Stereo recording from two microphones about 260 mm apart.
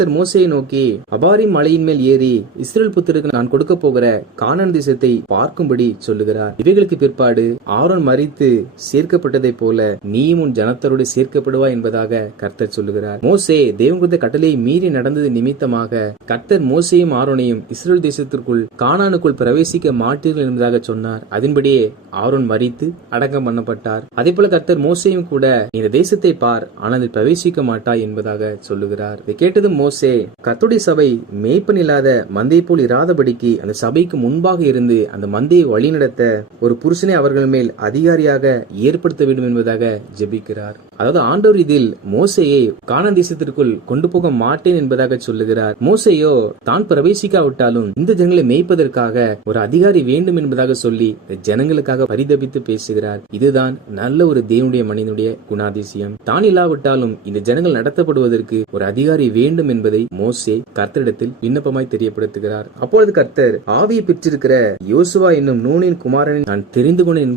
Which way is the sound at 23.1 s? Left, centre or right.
Right.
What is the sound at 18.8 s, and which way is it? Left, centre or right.
Speech, right.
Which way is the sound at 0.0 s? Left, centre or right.
Right.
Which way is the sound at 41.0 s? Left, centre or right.
Right.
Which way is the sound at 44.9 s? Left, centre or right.
Right.